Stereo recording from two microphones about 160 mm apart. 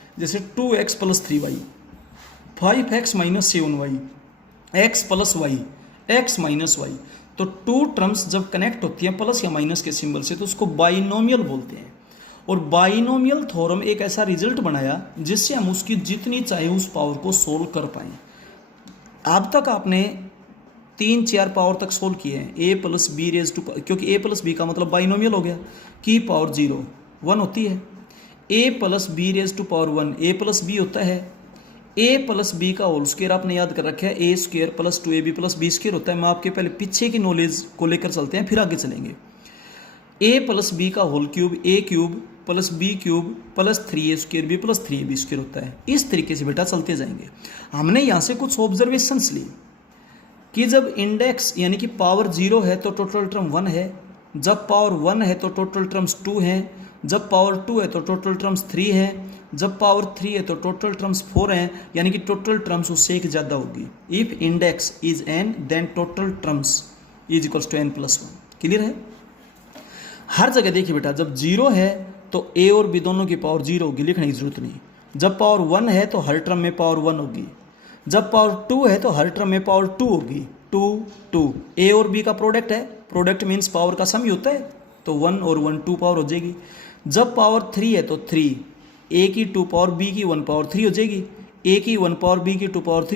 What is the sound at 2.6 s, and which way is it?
A man's voice, 60° left (ahead or behind).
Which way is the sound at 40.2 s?
65° left (ahead or behind).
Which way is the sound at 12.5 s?
55° left (ahead or behind).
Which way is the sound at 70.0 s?
65° left (ahead or behind).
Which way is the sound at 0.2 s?
60° left (ahead or behind).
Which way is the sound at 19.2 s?
65° left (ahead or behind).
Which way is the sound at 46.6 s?
60° left (ahead or behind).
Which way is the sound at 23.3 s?
60° left (ahead or behind).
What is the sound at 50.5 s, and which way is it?
Speech, 60° left (ahead or behind).